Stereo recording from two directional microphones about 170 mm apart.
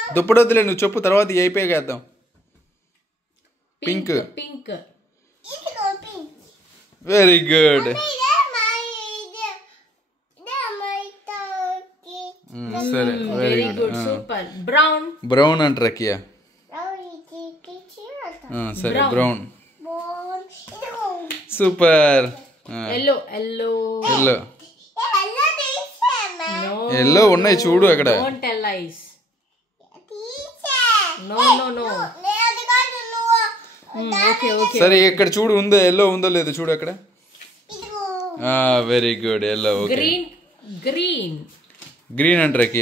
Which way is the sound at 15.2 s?
25° left (ahead or behind).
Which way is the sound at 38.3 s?
10° left (ahead or behind).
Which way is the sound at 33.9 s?
90° left.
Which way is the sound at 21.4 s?
10° left (ahead or behind).